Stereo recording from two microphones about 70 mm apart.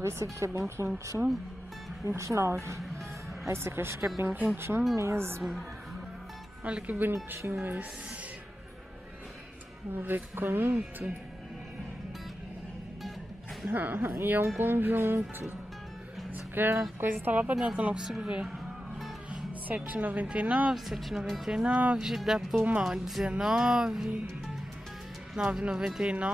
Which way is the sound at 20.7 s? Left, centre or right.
Centre.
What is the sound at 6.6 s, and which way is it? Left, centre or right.
Speech, right.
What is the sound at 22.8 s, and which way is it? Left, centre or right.
Speech, centre.